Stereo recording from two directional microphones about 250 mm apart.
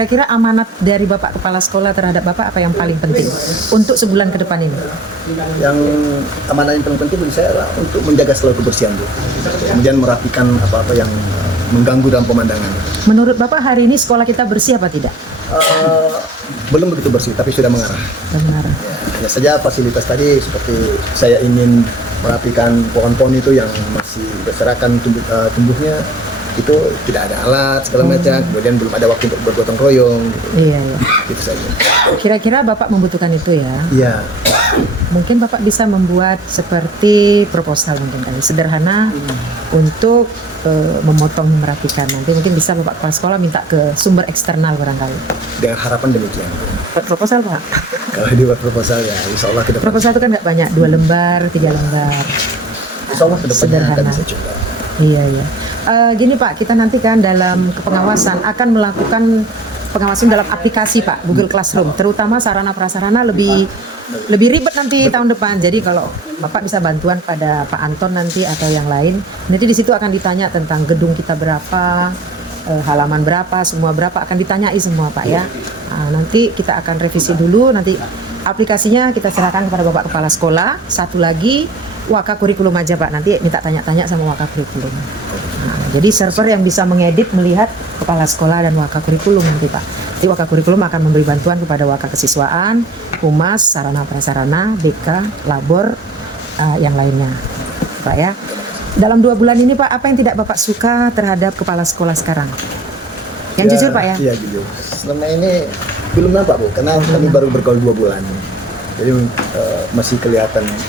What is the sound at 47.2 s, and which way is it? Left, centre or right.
A woman's voice, centre.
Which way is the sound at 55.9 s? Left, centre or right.
Centre.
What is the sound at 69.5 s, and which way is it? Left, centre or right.
Speech, centre.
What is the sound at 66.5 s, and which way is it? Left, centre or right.
Speech, centre.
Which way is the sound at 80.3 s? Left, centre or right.
Centre.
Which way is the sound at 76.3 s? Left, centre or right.
Centre.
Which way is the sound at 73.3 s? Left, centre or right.
Centre.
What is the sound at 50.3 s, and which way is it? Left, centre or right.
A woman's voice, centre.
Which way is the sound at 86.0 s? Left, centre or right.
Centre.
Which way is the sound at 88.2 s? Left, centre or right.
Centre.